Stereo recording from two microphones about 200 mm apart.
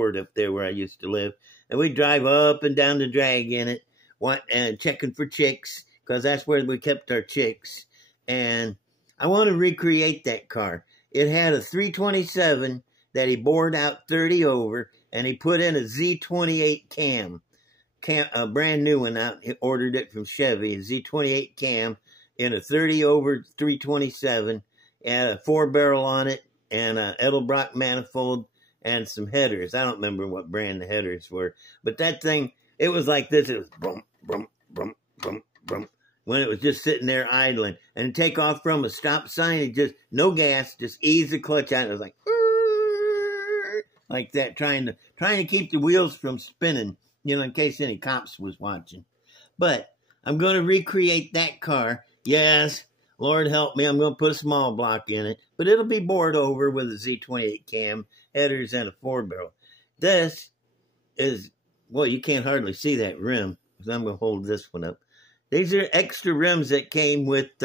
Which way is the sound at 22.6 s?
15° left (ahead or behind).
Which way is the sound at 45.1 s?
15° left (ahead or behind).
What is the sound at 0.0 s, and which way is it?
Speech, 10° left (ahead or behind).